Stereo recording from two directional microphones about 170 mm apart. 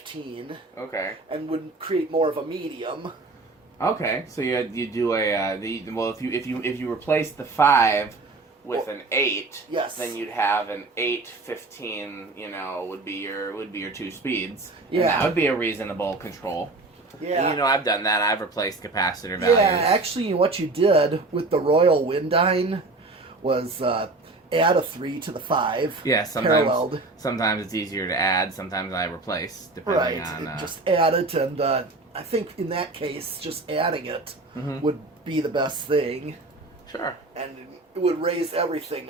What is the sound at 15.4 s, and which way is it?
Speech, 10° left (ahead or behind).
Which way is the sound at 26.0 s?
20° left (ahead or behind).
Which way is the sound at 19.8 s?
35° right (ahead or behind).